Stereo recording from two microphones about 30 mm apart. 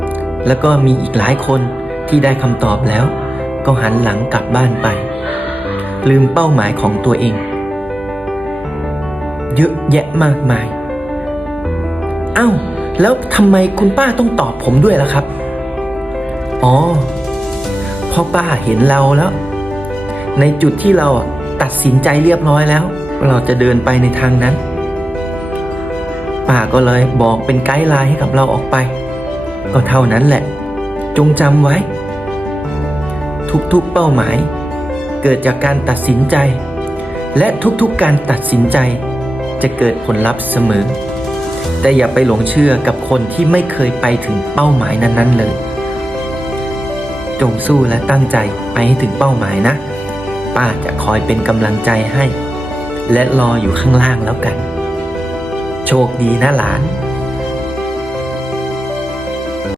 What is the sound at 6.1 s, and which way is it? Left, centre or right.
Speech, right.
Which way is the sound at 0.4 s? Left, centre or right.
Right.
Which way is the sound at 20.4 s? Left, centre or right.
Right.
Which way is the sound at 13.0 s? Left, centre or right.
Right.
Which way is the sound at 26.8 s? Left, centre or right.
Right.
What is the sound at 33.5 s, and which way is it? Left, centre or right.
Speech, right.